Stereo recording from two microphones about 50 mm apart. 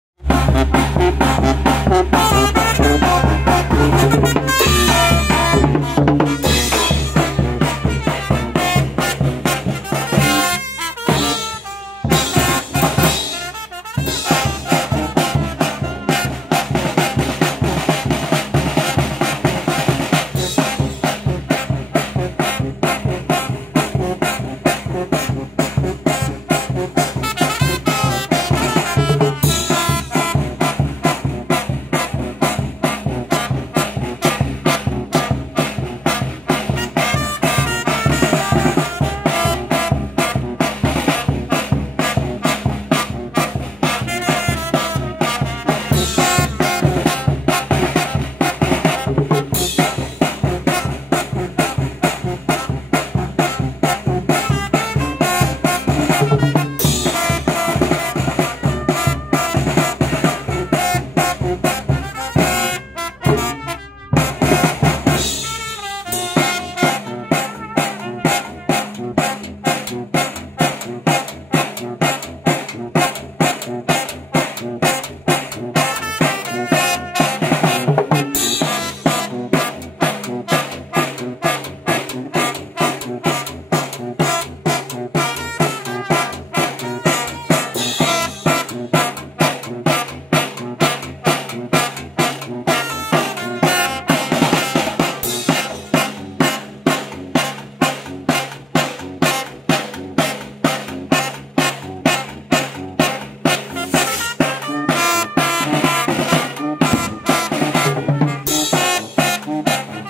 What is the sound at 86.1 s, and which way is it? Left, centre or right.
Music, left.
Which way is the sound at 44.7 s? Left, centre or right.
Centre.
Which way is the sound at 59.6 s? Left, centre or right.
Left.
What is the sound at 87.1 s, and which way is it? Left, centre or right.
Music, left.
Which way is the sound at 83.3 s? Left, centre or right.
Left.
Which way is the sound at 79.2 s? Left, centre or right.
Left.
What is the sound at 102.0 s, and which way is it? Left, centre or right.
Music, centre.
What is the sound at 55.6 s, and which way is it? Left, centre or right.
Music, left.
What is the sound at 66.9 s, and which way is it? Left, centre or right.
Music, left.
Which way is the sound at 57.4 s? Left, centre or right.
Left.